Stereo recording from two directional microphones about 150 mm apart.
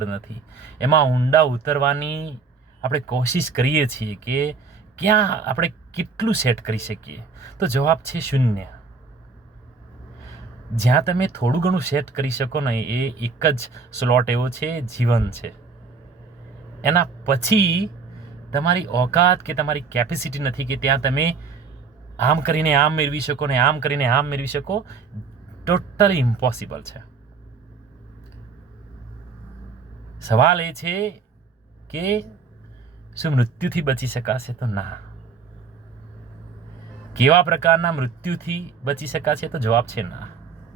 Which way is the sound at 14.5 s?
15° left (ahead or behind).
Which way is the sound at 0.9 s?
20° left (ahead or behind).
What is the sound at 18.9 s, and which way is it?
Speech, 20° left (ahead or behind).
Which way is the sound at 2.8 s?
20° left (ahead or behind).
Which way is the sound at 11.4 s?
20° left (ahead or behind).